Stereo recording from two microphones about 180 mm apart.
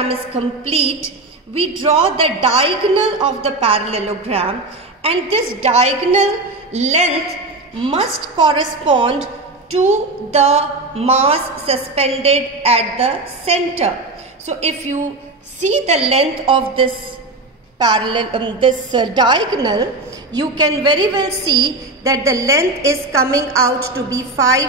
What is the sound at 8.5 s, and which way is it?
A woman's voice, 25° right (ahead or behind).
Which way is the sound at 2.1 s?
30° right (ahead or behind).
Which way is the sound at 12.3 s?
35° right (ahead or behind).